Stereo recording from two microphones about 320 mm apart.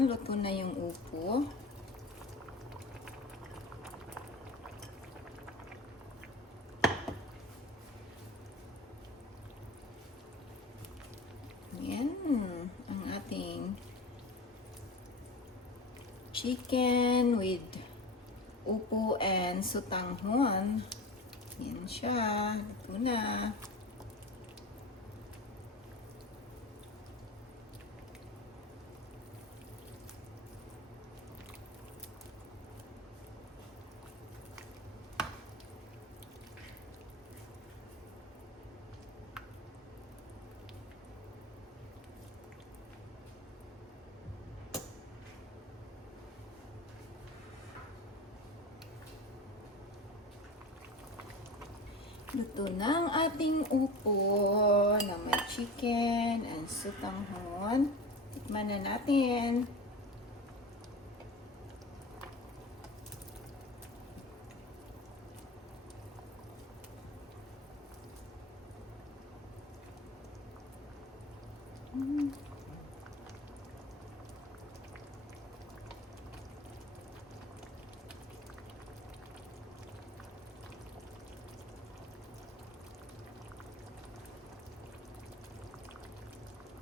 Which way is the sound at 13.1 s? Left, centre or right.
Centre.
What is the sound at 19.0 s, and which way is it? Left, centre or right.
Speech, centre.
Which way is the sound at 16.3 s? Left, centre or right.
Centre.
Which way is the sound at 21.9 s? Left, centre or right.
Centre.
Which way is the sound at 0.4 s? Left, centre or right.
Centre.